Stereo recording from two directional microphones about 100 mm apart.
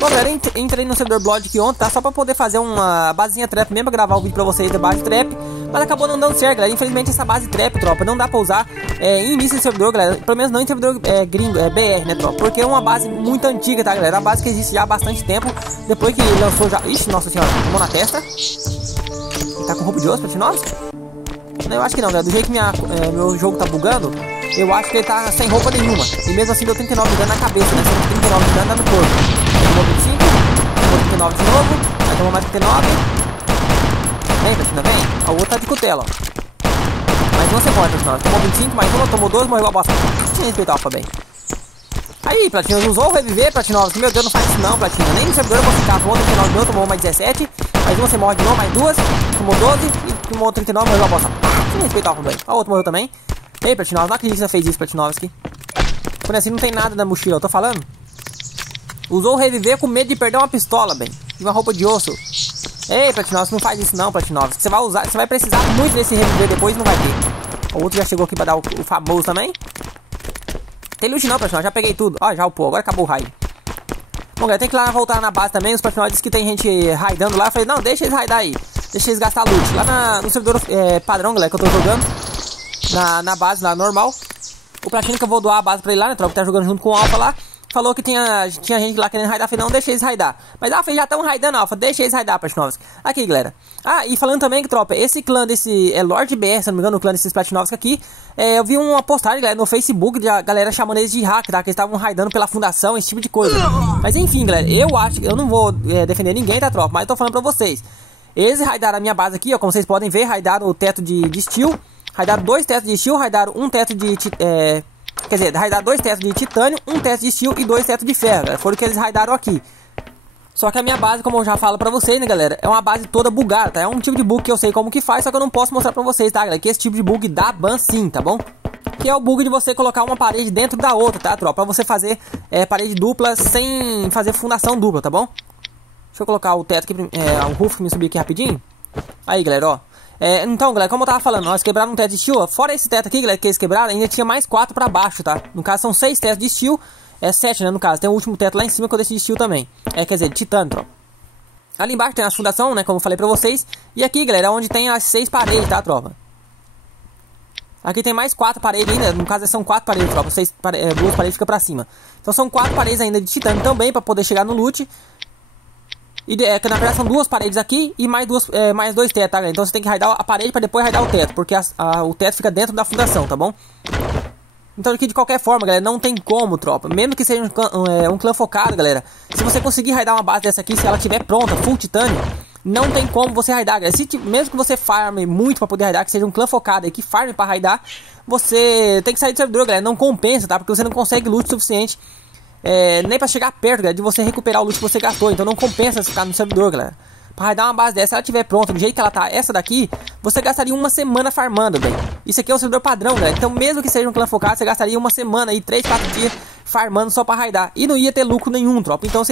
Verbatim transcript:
Bom, galera, entrei no servidor Blood aqui ontem, tá? Só pra poder fazer uma basezinha trap mesmo, gravar o vídeo pra vocês da base trap. Mas acabou não dando certo, galera. Infelizmente essa base trap, tropa, não dá pra usar é, em início de servidor, galera. Pelo menos não em servidor é, gringo, é B R, né, tropa? Porque é uma base muito antiga, tá, galera? É uma base que existe já há bastante tempo. Depois que lançou já... Ixi, nossa senhora, tomou na testa. Ele tá com roubo de osso pra nós? Não, eu acho que não, galera. Do jeito que minha, é, meu jogo tá bugando, eu acho que ele tá sem roupa nenhuma. E mesmo assim deu trinta e nove de dano na cabeça, né? trinta e nove de dano no corpo. Tomou vinte e cinco, tomou trinta e nove de novo, aí tomou mais trinta e nove. Vem, Platina, vem. Ó, o outro tá de cutela, ó. Mais uma você morre, Platina. Tomou vinte e cinco, mais uma, tomou dois, morreu a bosta. Tinha respeitar o Alpha bem. Aí, Platina, usou o reviver, Platina. Meu Deus, não faz isso não, Platina. Nem no servidor eu vou ficar. Tomou trinta e nove de novo, tomou mais dezessete. Mais uma você morre de novo, mais duas. Tomou doze, e tomou trinta e nove, morreu a bosta. Tinha respeitar o Alpha bem. Ó, o outro morreu também. Ei, Platina, não acredito que você fez isso, Platinovski. Por assim não tem nada na mochila, eu tô falando. Usou o reviver com medo de perder uma pistola, bem. E uma roupa de osso. Ei, Platinovski, não faz isso não, Platinovski. Você vai usar, você vai precisar muito desse reviver depois e não vai ter. O outro já chegou aqui pra dar o, o famoso também. Tem loot não, Platinovski, já peguei tudo. Ó, já upou, agora acabou o raid. Bom, galera, tem que ir lá voltar na base também. Os Platinovski dizem que tem gente raidando lá. Eu falei, não, deixa eles raidar aí. Deixa eles gastar loot. Lá na, no servidor é, padrão, galera, que eu tô jogando. Na, na base lá, normal. O Platino que eu vou doar a base pra ele lá, né, tropa? Tá jogando junto com o Alpha lá. Falou que tinha, tinha gente lá querendo raidar. Falei, não, deixa eles raidar. Mas Alpha, eles já estão raidando, Alpha. Deixa eles raidar, Platinovski. Aqui, galera. Ah, e falando também que, tropa, esse clã desse... É Lord B R, se não me engano, o clã desses Platinovski aqui. É, eu vi uma postagem, galera, no Facebook da galera chamando eles de hack, tá? Que eles estavam raidando pela fundação, esse tipo de coisa. Mas enfim, galera, eu acho... Eu não vou é, defender ninguém, tá, tropa? Mas eu tô falando pra vocês. Eles raidaram a minha base aqui, ó. Como vocês podem ver, raidaram o teto de, de steel. Raidaram dois tetos de steel, raidaram um teto de... É, quer dizer, raidaram dois tetos de titânio, um teto de steel e dois tetos de ferro, galera. Foram o que eles raidaram aqui. Só que a minha base, como eu já falo pra vocês, né, galera, é uma base toda bugada, tá? É um tipo de bug que eu sei como que faz, só que eu não posso mostrar pra vocês, tá, galera? Que esse tipo de bug dá ban sim, tá bom? Que é o bug de você colocar uma parede dentro da outra, tá, tropa? Pra você fazer é, parede dupla sem fazer fundação dupla, tá bom? Deixa eu colocar o teto aqui, é, o roof que me subiu aqui rapidinho. Aí, galera, ó. É, então, galera, como eu tava falando, nós quebraram um teto de steel. Fora esse teto aqui, galera, que eles quebraram, ainda tinha mais quatro pra baixo, tá? No caso, são seis tetos de steel. É sete, né, no caso. Tem o último teto lá em cima que eu deixei de steel também. É, quer dizer, de titânio, tropa. Ali embaixo tem a fundação, né, como eu falei pra vocês. E aqui, galera, é onde tem as seis paredes, tá, tropa? Aqui tem mais quatro paredes ainda. No caso, são quatro paredes, tropa. Seis, é, duas paredes ficam pra cima. Então, são quatro paredes ainda de titânio também, pra poder chegar no loot. E é, que na verdade são duas paredes aqui e mais, duas, é, mais dois tetos, tá, galera? Então você tem que raidar a parede para depois raidar o teto, porque a, a, o teto fica dentro da fundação, tá bom? Então aqui de qualquer forma, galera, não tem como, tropa. Mesmo que seja um, um, é, um clã focado, galera. Se você conseguir raidar uma base dessa aqui, se ela estiver pronta, full titânio, não tem como você raidar, galera. Se, mesmo que você farme muito para poder raidar, que seja um clã focado e que farme para raidar, você tem que sair do servidor, galera. Não compensa, tá? Porque você não consegue loot suficiente. É, nem pra chegar perto, galera, de você recuperar o loot que você gastou. Então não compensa ficar no servidor, galera. Pra raidar uma base dessa, se ela estiver pronta do jeito que ela tá, essa daqui, você gastaria uma semana farmando, bem. Isso aqui é um servidor padrão, galera. Então mesmo que seja um clã focado, você gastaria uma semana aí, três, quatro dias farmando só pra raidar. E não ia ter lucro nenhum, tropa. Então você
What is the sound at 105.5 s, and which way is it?
Speech, 40° right (ahead or behind).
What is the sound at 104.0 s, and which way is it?
Speech, 45° right (ahead or behind).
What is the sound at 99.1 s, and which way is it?
Speech, 40° right (ahead or behind).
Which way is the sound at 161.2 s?
40° right (ahead or behind).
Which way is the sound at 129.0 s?
45° right (ahead or behind).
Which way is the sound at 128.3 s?
Centre (ahead or behind).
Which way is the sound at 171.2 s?
45° right (ahead or behind).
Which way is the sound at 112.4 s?
40° right (ahead or behind).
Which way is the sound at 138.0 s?
45° right (ahead or behind).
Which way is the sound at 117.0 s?
35° right (ahead or behind).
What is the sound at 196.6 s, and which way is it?
Speech, 45° right (ahead or behind).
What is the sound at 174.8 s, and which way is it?
Speech, 40° right (ahead or behind).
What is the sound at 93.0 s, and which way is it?
Speech, 35° right (ahead or behind).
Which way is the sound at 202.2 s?
40° right (ahead or behind).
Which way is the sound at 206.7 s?
45° right (ahead or behind).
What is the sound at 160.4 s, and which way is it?
Speech, 40° right (ahead or behind).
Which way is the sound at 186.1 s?
45° right (ahead or behind).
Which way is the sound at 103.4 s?
Centre (ahead or behind).